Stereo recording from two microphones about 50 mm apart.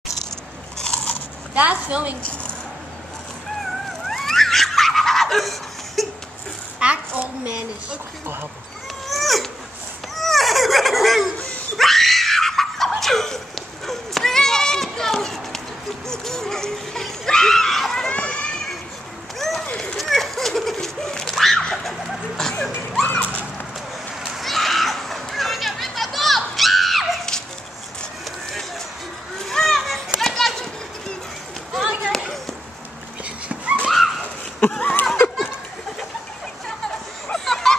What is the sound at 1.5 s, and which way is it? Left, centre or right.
A woman's voice, right.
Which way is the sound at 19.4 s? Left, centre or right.
Centre.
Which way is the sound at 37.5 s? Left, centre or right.
Centre.